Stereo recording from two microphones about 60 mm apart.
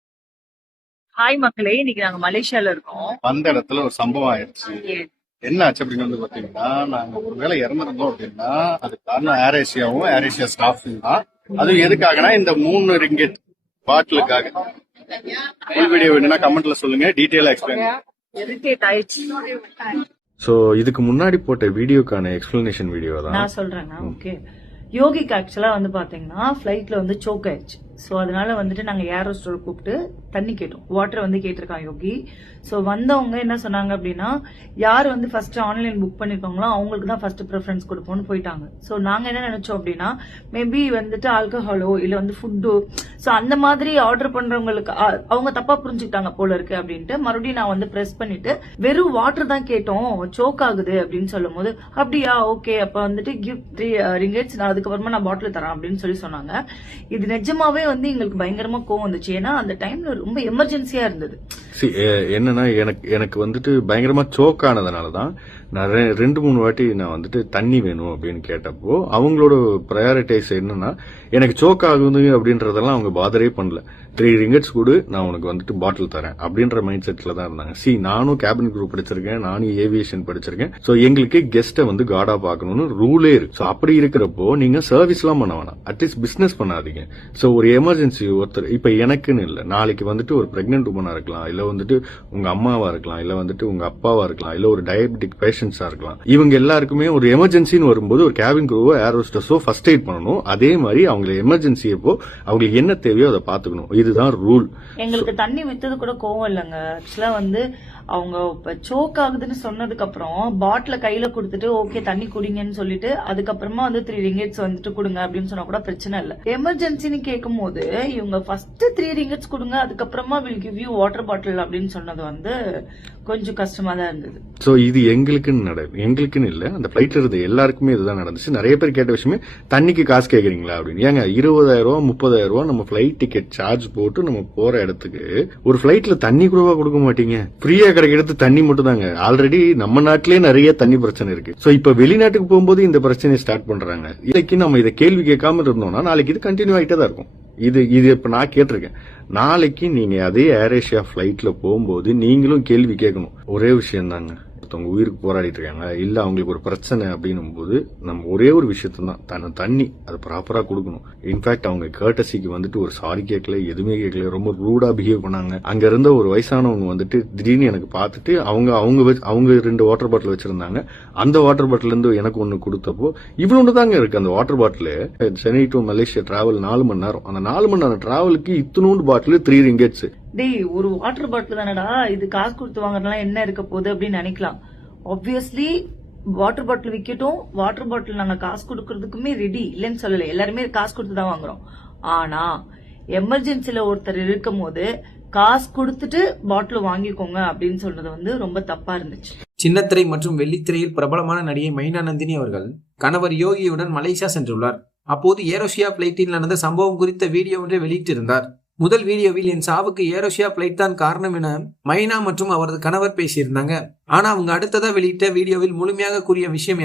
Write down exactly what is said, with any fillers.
Hi மக்களே, இன்னைக்கு நாங்க மலேசியால இருக்கோம். அந்த இடத்துல ஒரு சம்பவம் ஆயிடுச்சு. என்ன ஆச்சு அப்படின்னு வந்து பாத்தீங்கன்னா, நாங்க ஒரு வேலை இறந்துருந்தோம் அப்படின்னா அதுக்கு காரணம் ஏர் ஏசியாவும் ஏர் ஏசியா ஸ்டாஃபும் தான். அதுவும் எதுக்காகனா இந்த மூணு ரிங்கெட் பாட்டிலுக்காக. ஃபுல் வீடியோ வேணும்னா கமெண்ட்ல சொல்லுங்க, டீடைலா எக்ஸ்பிளைன். சோ இதுக்கு முன்னாடி போட்ட வீடியோக்கான எக்ஸ்பிளனேஷன் வீடியோ தான் நான் சொல்றேன். ஓகே, யோகிக்கு ஆக்சுவலா வந்து பாத்தீங்கன்னா ஃபிளைட்ல வந்து சோக் ஆயிடுச்சு. ஸோ அதனால வந்துட்டு நாங்க ஏர் ஹோஸ்டர் கூப்பிட்டு தண்ணி கேட்டோம், வாட்டர் வந்து கேட்டிருக்கான் யோகி. ஸோ வந்தவங்க என்ன சொன்னாங்க அப்படின்னா, யார் வந்து ஃபர்ஸ்ட் ஆன்லைன் புக் பண்ணிருக்காங்களோ அவங்களுக்கு தான் ஃபர்ஸ்ட் ப்ரிஃபரன்ஸ் கொடுப்போம்னு போயிட்டாங்க. ஸோ நாங்க என்ன நினைச்சோம் அப்படின்னா, மேபி வந்துட்டு ஆல்கஹாலோ இல்ல வந்து ஃபுட்டோ, ஸோ அந்த மாதிரி ஆர்டர் பண்றவங்களுக்கு அவங்க தப்பா புரிஞ்சுக்கிட்டாங்க போல இருக்கு அப்படின்ட்டு மறுபடியும் நான் வந்து பிரஸ் பண்ணிட்டு வெறும் வாட்டர் தான் கேட்டோம், சோக் ஆகுது அப்படின்னு சொல்லும் போது, அப்படியா ஓகே அப்ப வந்துட்டு கிவ் த்ரீ ரிங்கெட்ஸ், நான் அதுக்கப்புறமா நான் பாட்டில் தரேன் அப்படின்னு சொல்லி சொன்னாங்க. இது நிஜமாவே வந்து எங்களுக்கு பயங்கரமா கோவம் வந்துச்சு. ஏன்னா அந்த டைம்ல ரொம்ப எமர்ஜென்சியா இருந்தது. என்னன்னா எனக்கு எனக்கு வந்துட்டு பயங்கரமா சோக் ஆனதுனாலதான் நான் ரெண்டு மூணு வாட்டி நான் வந்துட்டு தண்ணி வேணும் அப்படின்னு கேட்டப்போ அவங்களோட ப்ரையாரிட்டைஸ் என்னன்னா, எனக்கு சோக் ஆகுது அப்படின்றதெல்லாம் அவங்க பாதரே பண்ணல. த்ரீ ரிங்கெட்ஸ் கூட நான் உனக்கு வந்துட்டு பாட்டில் தரேன் அப்படின்ற மைண்ட் செட்ல தான் இருந்தாங்க. சி நானும் கேபின் குரூப் படிச்சிருக்கேன், நானும் ஏவியேஷன் படிச்சிருக்கேன். சோ எங்களுக்கு கெஸ்ட்டை வந்து காடா பாக்கணும்னு ரூலே இருக்கு. சோ அப்படி இருக்கிறப்போ நீங்க சர்வீஸ் எல்லாம் பண்ண வேணாம், அட்லீஸ்ட் பிசினஸ் பண்ணாதீங்க. சோ ஒரு எமர்ஜென்சி ஒருத்தர் இப்ப எனக்குன்னு இல்ல, நாளைக்கு வந்துட்டு ஒரு பிரெக்னென்ட் உமனா இருக்கலாம், இல்ல வந்துட்டு உங்க அம்மாவா இருக்கலாம், இல்ல வந்துட்டு உங்க அப்பாவா இருக்கலாம், இல்ல ஒரு டயபெட்டிக் பேஷன்ஸா இருக்கலாம். இவங்க எல்லாருக்குமே ஒரு எமர்ஜென்சின்னு வரும்போது ஒரு கேபின் குரூவோ ஏர் ஹோஸ்டஸோ ஃபர்ஸ்ட் எய்ட் பண்ணணும். அதே மாதிரி அவங்க எமர்ஜென்சி அப்போ அவங்களுக்கு என்ன தேவையோ அதை பாத்துக்கணும். இதுதான் ரூல். எங்களுக்கு தண்ணி வித்தது கூட கோவம் இல்லைங்க. ஆக்சுவலா வந்து அவங்க சோக் ஆகுதுன்னு சொன்னதுக்கு அப்புறம் பாட்டில கையில கொடுத்துட்டு ஓகே தண்ணி குடிங்கன்னு சொல்லிட்டு அதுக்கப்புறமா வந்து த்ரீ ரிங்கெட்ஸ் வந்துட்டு கொடுங்க அப்படின்னு சொன்னா கூட பிரச்சனை இல்ல. எமர்ஜென்சின்னு கேட்கும் போது இவங்க ஃபர்ஸ்ட் த்ரீ ரிங்கெட்ஸ் கொடுங்க, அதுக்கப்புறமா will give you water bottle அப்படின்னு சொன்னது வந்து கொஞ்சம் கஷ்டமா தான் இருந்தது. சோ இது எங்களுக்குன்னு நட எங்களுக்குன்னு இல்ல, அந்த பிளைட்ல இருந்த எல்லாருக்குமே இதுதான் நடந்துச்சு. நிறைய பேர் கேட்ட விஷயமே தண்ணிக்கு காசு கேக்குறீங்களா அப்படின்னு. ஏங்க இருபதாயிரம் ரூபாய் முப்பதாயிரம் ரூபாய் நம்ம பிளைட் டிக்கெட் சார்ஜ் போட்டு நம்ம போற இடத்துக்கு ஒரு பிளைட்ல தண்ணி கூடவா கொடுக்க மாட்டீங்க? ஃப்ரீயா கிடைக்கிறது தண்ணி மட்டும் தாங்க. ஆல்ரெடி நம்ம நாட்டிலேயே நிறைய தண்ணி பிரச்சனை இருக்கு. சோ இப்ப வெளிநாட்டுக்கு போகும்போது இந்த பிரச்சனையை ஸ்டார்ட் பண்றாங்க. இன்னைக்கு நம்ம இதை கேள்வி கேட்காம இருந்தோம்னா நாளைக்கு இது கண்டினியூ ஆகிட்டே தான் இருக்கும். இது இது இப்ப நான் கேட்டிருக்கேன், நாளைக்கு நீங்க அதே ஏர் ஏசியா பிளைட்ல போகும்போது நீங்களும் கேள்வி கேட்கணும். ஒரே விஷயம் தாங்க, ஒருத்தவங்க உயிருக்கு போராடிட்டு இருக்காங்க, இல்ல அவங்களுக்கு ஒரு பிரச்சனை அப்படின்னும் போது நம்ம ஒரே ஒரு விஷயத்தான், தன்னை தண்ணி அது ப்ராப்பரா கொடுக்கணும். இன்ஃபேக்ட் அவங்க கர்டசிக்கு வந்துட்டு ஒரு சாரி கேட்கல, எதுவுமே கேட்கல, ரொம்ப ரூடா பிஹேவ் பண்ணாங்க. அங்க இருந்த ஒரு வயசானவங்க வந்துட்டு திடீர்னு எனக்கு பார்த்துட்டு அவங்க அவங்க அவங்க ரெண்டு வாட்டர் பாட்டில் வச்சிருந்தாங்க. அந்த வாட்டர் பாட்டில் இருந்து எனக்கு ஒண்ணு கொடுத்தப்போ இவ்வளவு தாங்க இருக்கு அந்த water bottle. Chennai to Malaysia travel நாலு மணி நேரம். அந்த நாலு மணி நேரம் டிராவலுக்கு இத்தனோண்டு பாட்டில் த்ரீ ரிங்கெட்ஸ். டேய் ஒரு வாட்டர் பாட்டில் தானடா, இது காசு கொடுத்து வாங்குறதுலாம் என்ன இருக்க போகுது அப்படின்னு நினைக்கலாம். Obviously water bottle விக்கட்டும், water bottle நாங்க காசு கொடுக்கறதுக்குமே ரெடி இல்லைன்னு சொல்லல, எல்லாருமே காசு கொடுத்து தான் வாங்குறோம். ஆனா எமர்ஜென்சில ஒருத்தர் இருக்கும் போது காசு கொடுத்துட்டு பாட்டில் வாங்கிக்கோங்க அப்படின்னு சொல்றது வந்து ரொம்ப தப்பா இருந்துச்சு. சின்னத்திரை மற்றும் வெள்ளித்திரையில் பிரபலமான நடிகை மைனா நந்தினி அவர்கள் கணவர் யோகியுடன் மலேசியா சென்றுள்ளார். அப்போது ஏரோசியா பிளைட்டில் நடந்த சம்பவம் குறித்த வீடியோ ஒன்றை வெளியிட்டிருந்தார். முதல் வீடியோவில் என் சாவுக்கு ஏரோசியா பிளைட் தான் காரணம் என மைனா மற்றும் அவரது கணவர் பேசியிருந்தாங்க. ஆனா அவங்க அடுத்ததா வெளியிட்ட வீடியோவில் முழுமையாக கூறிய விஷயம்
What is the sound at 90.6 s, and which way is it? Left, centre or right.
Speech, centre.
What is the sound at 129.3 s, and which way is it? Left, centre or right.
A woman's voice, centre.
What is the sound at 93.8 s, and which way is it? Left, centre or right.
Speech, centre.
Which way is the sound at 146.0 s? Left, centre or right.
Left.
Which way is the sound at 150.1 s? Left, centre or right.
Centre.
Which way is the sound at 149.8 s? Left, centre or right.
Left.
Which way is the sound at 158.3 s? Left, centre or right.
Centre.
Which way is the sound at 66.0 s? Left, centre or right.
Left.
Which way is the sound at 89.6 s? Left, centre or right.
Left.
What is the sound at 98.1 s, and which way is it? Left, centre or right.
Speech, left.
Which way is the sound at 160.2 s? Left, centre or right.
Centre.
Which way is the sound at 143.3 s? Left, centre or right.
Left.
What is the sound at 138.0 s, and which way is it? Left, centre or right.
A man's voice, left.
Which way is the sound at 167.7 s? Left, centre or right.
Centre.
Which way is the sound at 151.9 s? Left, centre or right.
Left.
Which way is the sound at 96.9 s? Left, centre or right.
Left.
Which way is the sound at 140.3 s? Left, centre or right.
Centre.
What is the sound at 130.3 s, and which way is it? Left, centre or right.
A man's voice, centre.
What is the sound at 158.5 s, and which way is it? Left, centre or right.
A man's voice, left.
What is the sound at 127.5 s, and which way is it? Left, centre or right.
A woman's voice, centre.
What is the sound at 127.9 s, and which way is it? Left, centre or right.
Speech, left.